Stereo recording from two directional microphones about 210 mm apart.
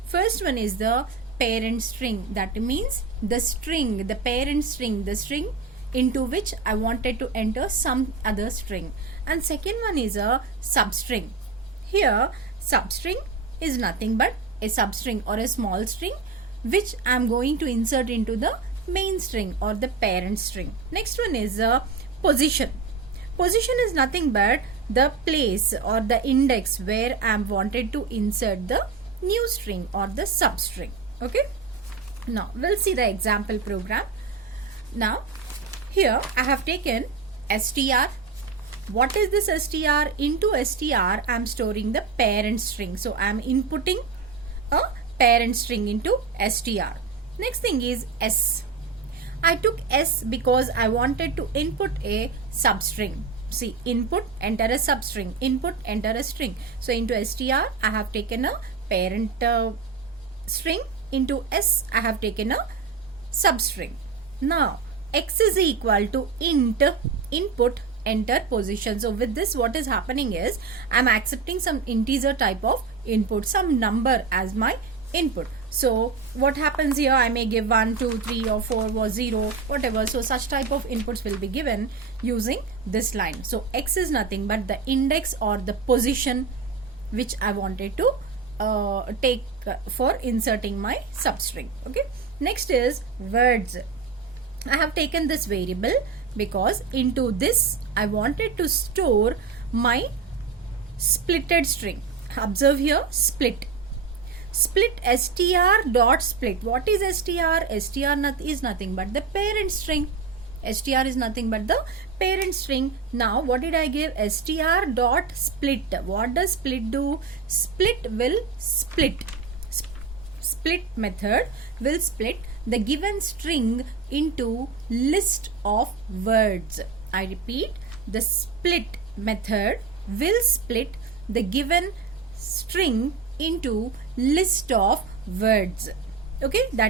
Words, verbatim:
First one is the parent string. That means the string, the parent string, the string into which I wanted to enter some other string. And second one is a substring. Here substring is nothing but a substring or a small string which I am going to insert into the main string or the parent string. Next one is a position. Position is nothing but the place or the index where I am wanted to insert the new string or the substring. Okay. Now we'll see the example program. Now here I have taken str. What is this str? Into str I am storing the parent string. So I am inputting a parent string into str. Next thing is s. I took s because I wanted to input a substring. See, input, enter a substring, input, enter a string. So into str I have taken a parent uh, string, into s I have taken a substring. Now x is equal to int input enter position. So with this what is happening is I am accepting some integer type of input, some number as my input. So what happens here, I may give one, two, three or four or zero, whatever. So such type of inputs will be given using this line. So x is nothing but the index or the position which I wanted to uh, take uh, for inserting my substring. Okay. Next is words. I have taken this variable because into this I wanted to store my splitted string. Observe here, split. Split str dot split. What is str? Str not, is nothing but the parent string. Str is nothing but the parent string. Now what did I give? Str dot split. What does split do? Split will split. Sp split method will split the given string into list of words. I repeat, the split method will split the given string into list of words. Okay, that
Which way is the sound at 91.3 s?
45° right (ahead or behind).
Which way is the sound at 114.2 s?
45° right (ahead or behind).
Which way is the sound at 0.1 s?
45° right (ahead or behind).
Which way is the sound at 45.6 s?
50° right (ahead or behind).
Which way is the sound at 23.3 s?
50° right (ahead or behind).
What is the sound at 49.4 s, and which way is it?
A woman's voice, 45° right (ahead or behind).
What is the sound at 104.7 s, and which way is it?
A woman's voice, 50° right (ahead or behind).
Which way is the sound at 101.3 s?
45° right (ahead or behind).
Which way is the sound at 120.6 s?
50° right (ahead or behind).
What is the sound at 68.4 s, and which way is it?
A woman's voice, 40° right (ahead or behind).